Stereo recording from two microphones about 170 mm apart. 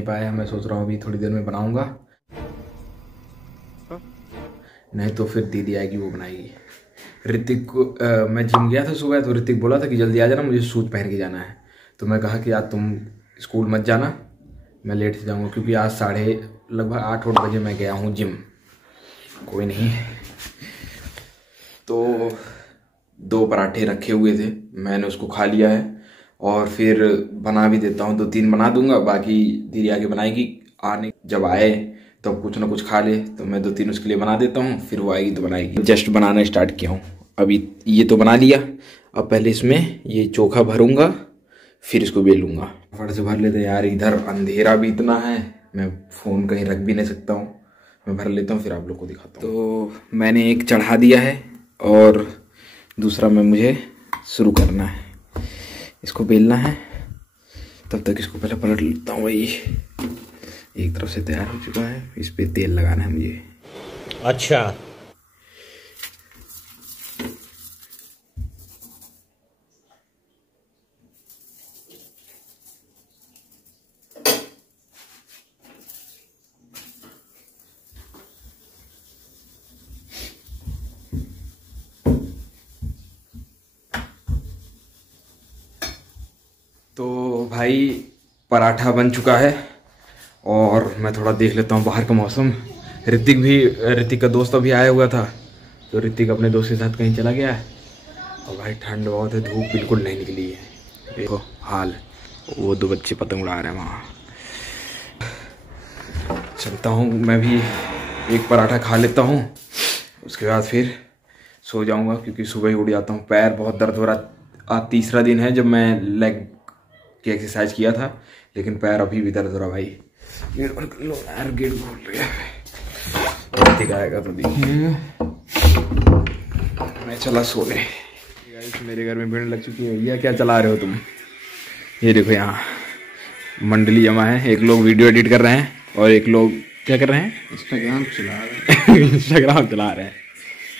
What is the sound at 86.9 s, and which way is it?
Mantra, 5° right (ahead or behind).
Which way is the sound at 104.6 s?
10° left (ahead or behind).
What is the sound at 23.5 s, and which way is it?
Speech, centre (ahead or behind).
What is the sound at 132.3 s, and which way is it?
A man's voice, 10° left (ahead or behind).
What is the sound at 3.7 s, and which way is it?
Music, centre (ahead or behind).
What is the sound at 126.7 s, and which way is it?
Speech, centre (ahead or behind).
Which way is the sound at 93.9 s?
Centre (ahead or behind).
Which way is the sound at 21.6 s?
Centre (ahead or behind).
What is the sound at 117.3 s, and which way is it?
A man's voice, centre (ahead or behind).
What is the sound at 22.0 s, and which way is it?
Speech, 15° left (ahead or behind).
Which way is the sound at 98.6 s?
Centre (ahead or behind).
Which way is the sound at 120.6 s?
15° left (ahead or behind).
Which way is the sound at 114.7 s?
Centre (ahead or behind).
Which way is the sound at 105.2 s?
Centre (ahead or behind).